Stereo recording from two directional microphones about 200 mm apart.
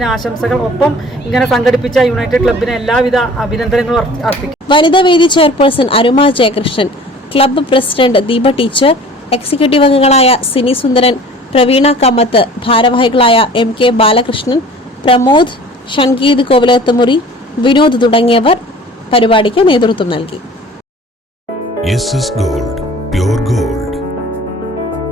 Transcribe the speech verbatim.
ആശംസകൾ ഒപ്പം ഇങ്ങനെ സംഘടിപ്പിച്ച യുണൈറ്റഡ് ക്ലബിന് എല്ലാവിധ അഭിനന്ദനങ്ങളും അർപ്പിക്കും. വനിതാ വേദി ചെയർപേഴ്സൺ അരുമ Jayakrishnan, club president Deepa teacher, executive അംഗങ്ങളായ സിനി സുന്ദരൻ, പ്രവീണ കമ്മത്ത്, ഭാരവാഹികളായ എം കെ ബാലകൃഷ്ണൻ, പ്രമോദ്, ഷൻഗീത് കോവിലത്തുമുറി, വിനോദ് തുടങ്ങിയവർ പരിപാടിക്ക് നേതൃത്വം നൽകി. Gold, pure gold.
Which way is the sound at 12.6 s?
25° left (ahead or behind).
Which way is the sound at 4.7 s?
25° left (ahead or behind).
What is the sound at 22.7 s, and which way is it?
Music, centre (ahead or behind).